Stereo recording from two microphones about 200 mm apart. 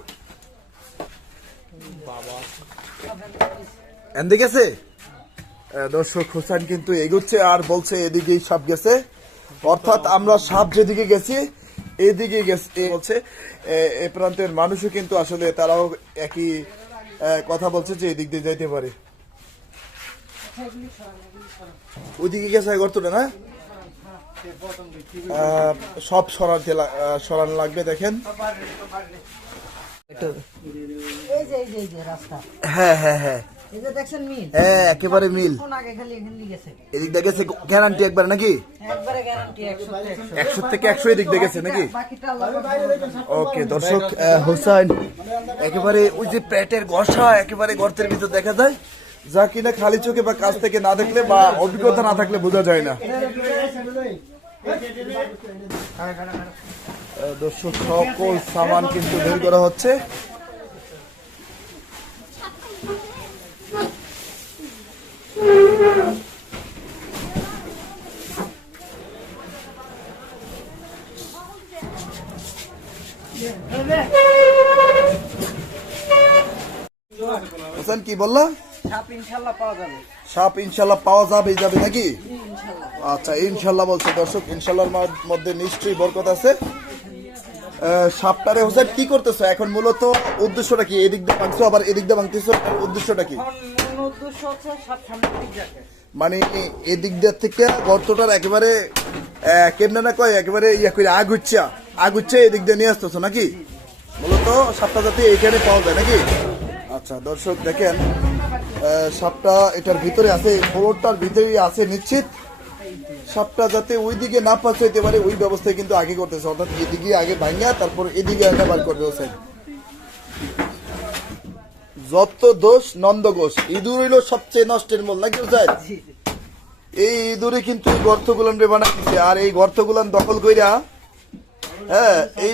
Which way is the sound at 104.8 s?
20° right (ahead or behind).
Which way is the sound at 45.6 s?
20° right (ahead or behind).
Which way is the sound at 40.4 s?
10° right (ahead or behind).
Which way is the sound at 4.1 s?
15° right (ahead or behind).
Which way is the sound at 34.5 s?
20° right (ahead or behind).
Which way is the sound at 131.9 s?
25° right (ahead or behind).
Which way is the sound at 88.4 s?
20° right (ahead or behind).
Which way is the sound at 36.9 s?
15° right (ahead or behind).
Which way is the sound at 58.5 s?
15° right (ahead or behind).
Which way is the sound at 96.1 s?
15° right (ahead or behind).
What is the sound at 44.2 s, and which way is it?
Speech, 25° right (ahead or behind).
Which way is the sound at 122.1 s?
25° right (ahead or behind).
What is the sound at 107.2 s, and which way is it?
Speech, 15° right (ahead or behind).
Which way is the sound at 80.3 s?
10° right (ahead or behind).